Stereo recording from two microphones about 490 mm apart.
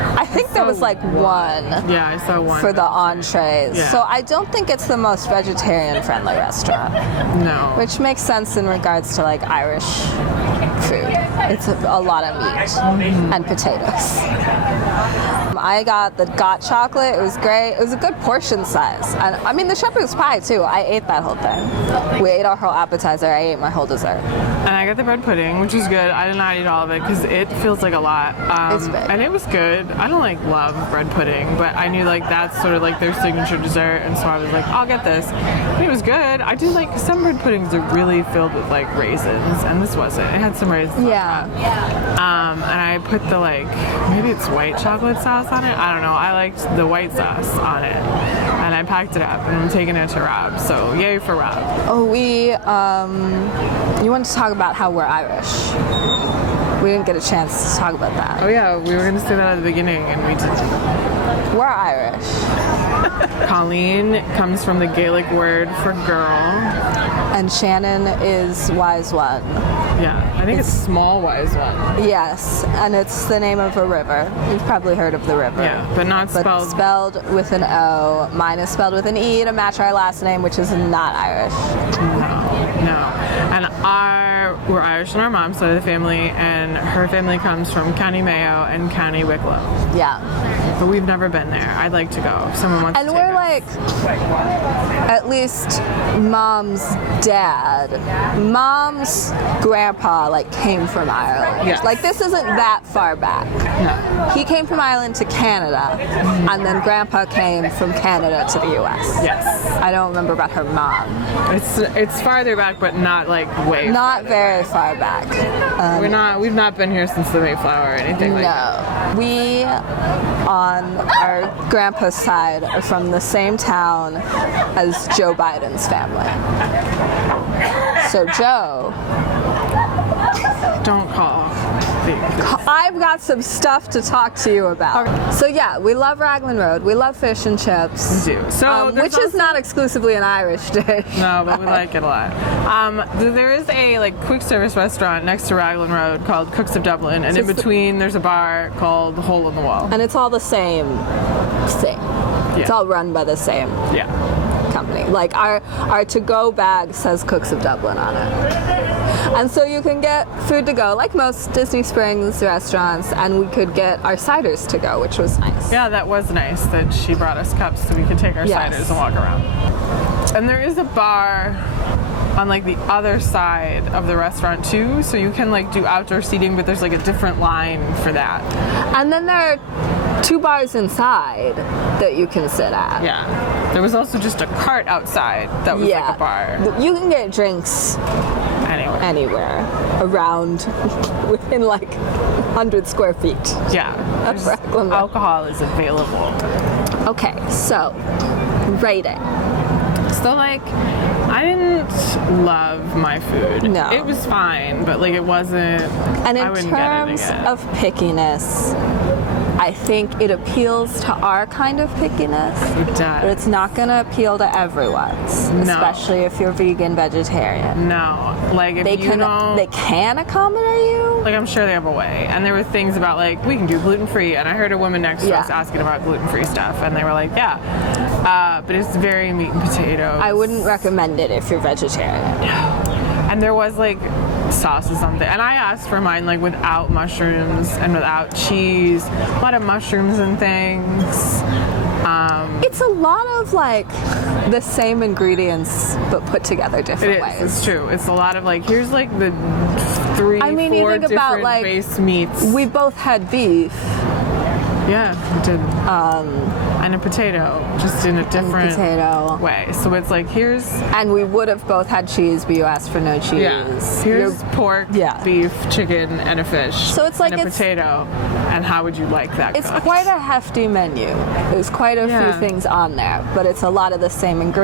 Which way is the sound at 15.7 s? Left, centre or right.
Right.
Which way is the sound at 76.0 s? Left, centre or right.
Left.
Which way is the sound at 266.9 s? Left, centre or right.
Right.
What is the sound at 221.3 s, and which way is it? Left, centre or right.
Speech, left.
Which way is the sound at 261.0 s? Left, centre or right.
Right.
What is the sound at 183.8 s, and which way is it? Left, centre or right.
Speech, left.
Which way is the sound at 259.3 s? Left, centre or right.
Left.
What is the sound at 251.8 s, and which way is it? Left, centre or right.
Speech, left.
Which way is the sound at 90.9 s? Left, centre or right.
Left.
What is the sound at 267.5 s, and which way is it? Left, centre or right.
Speech, left.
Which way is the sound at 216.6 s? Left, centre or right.
Right.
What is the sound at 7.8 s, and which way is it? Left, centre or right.
Speech, right.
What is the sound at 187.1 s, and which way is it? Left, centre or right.
Speech, right.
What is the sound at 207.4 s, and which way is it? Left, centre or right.
Speech, right.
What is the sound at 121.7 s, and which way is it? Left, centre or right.
A woman's voice, right.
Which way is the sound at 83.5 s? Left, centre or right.
Left.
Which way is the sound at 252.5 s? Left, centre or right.
Right.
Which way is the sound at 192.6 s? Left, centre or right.
Right.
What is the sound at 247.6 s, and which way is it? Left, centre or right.
Speech, left.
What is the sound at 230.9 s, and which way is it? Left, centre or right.
Speech, right.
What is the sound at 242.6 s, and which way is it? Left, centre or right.
Speech, right.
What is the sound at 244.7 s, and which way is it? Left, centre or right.
Speech, right.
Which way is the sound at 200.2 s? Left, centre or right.
Left.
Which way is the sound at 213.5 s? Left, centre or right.
Right.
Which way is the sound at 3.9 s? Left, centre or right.
Right.